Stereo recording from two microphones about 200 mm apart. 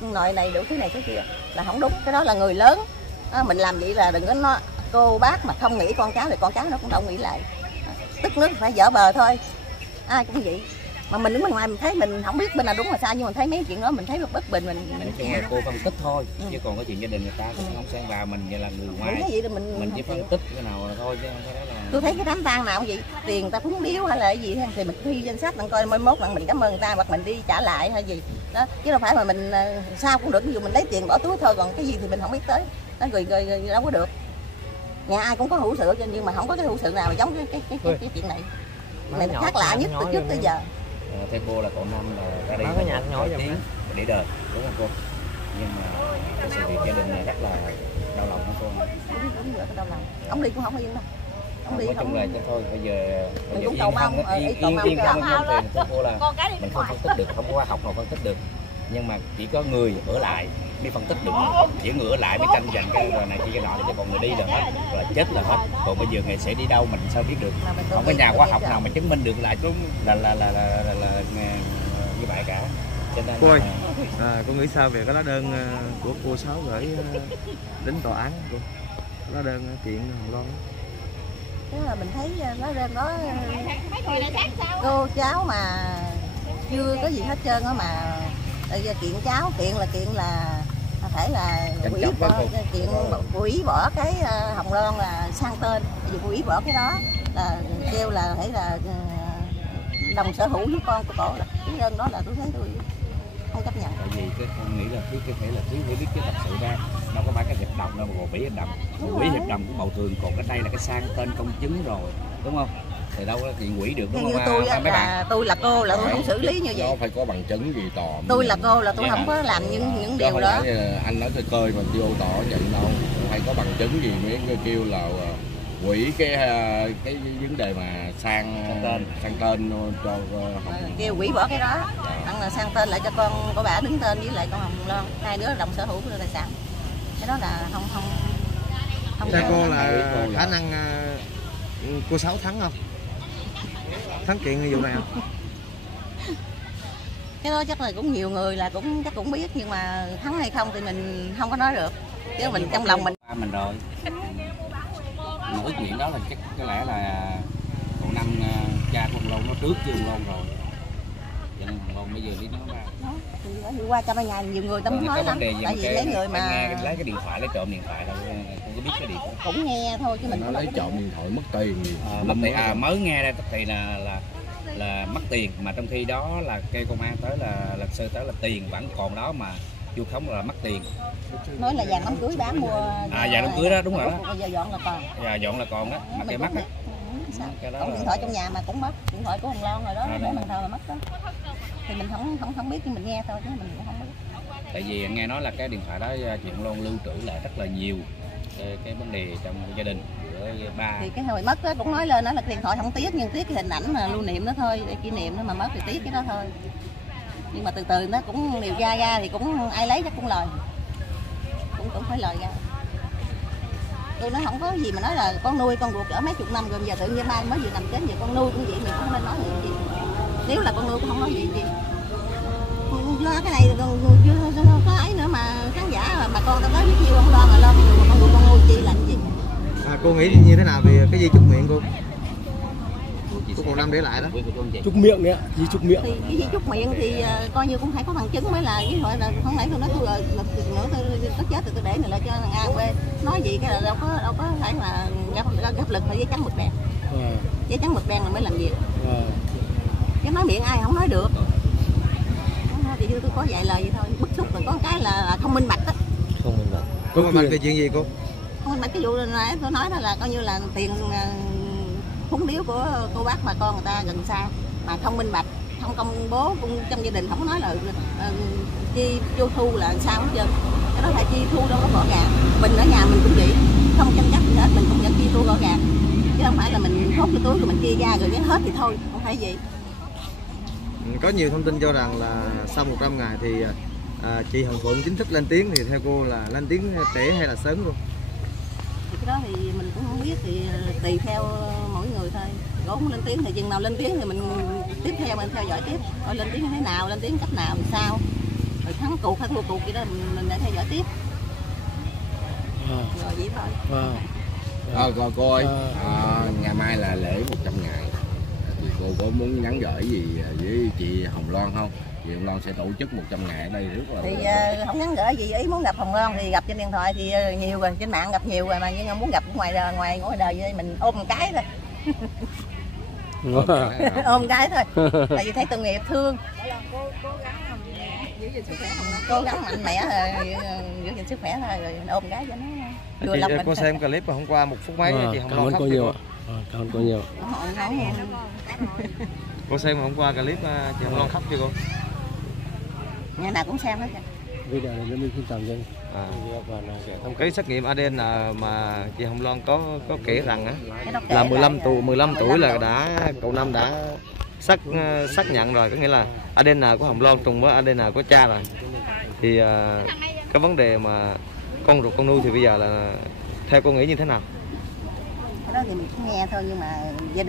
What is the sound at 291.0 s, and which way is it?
Speech, 10° right (ahead or behind).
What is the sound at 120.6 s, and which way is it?
Speech, 55° left (ahead or behind).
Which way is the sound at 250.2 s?
10° right (ahead or behind).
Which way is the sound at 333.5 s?
55° left (ahead or behind).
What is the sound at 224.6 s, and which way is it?
Music, 5° right (ahead or behind).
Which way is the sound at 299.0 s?
5° right (ahead or behind).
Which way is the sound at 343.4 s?
5° right (ahead or behind).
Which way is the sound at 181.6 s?
Centre (ahead or behind).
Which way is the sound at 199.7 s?
30° left (ahead or behind).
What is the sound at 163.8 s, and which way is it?
Speech, 15° right (ahead or behind).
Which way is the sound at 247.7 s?
10° right (ahead or behind).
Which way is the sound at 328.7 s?
45° right (ahead or behind).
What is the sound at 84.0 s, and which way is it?
Speech, 30° right (ahead or behind).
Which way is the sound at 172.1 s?
45° left (ahead or behind).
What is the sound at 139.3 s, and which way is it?
Speech, 60° left (ahead or behind).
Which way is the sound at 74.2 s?
60° left (ahead or behind).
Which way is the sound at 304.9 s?
50° left (ahead or behind).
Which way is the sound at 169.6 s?
Centre (ahead or behind).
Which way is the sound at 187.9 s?
Centre (ahead or behind).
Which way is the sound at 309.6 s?
60° left (ahead or behind).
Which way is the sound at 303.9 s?
40° left (ahead or behind).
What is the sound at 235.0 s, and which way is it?
Speech, 45° left (ahead or behind).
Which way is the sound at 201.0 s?
10° right (ahead or behind).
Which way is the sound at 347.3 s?
60° left (ahead or behind).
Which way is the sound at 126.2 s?
60° left (ahead or behind).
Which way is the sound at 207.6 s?
5° right (ahead or behind).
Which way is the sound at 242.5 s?
5° right (ahead or behind).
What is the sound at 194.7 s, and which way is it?
Speech, 30° left (ahead or behind).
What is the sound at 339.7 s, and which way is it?
Speech, 60° left (ahead or behind).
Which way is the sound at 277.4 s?
10° right (ahead or behind).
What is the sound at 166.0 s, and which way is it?
Speech, 5° right (ahead or behind).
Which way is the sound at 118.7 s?
20° right (ahead or behind).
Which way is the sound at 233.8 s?
65° left (ahead or behind).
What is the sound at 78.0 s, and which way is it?
Speech, 50° left (ahead or behind).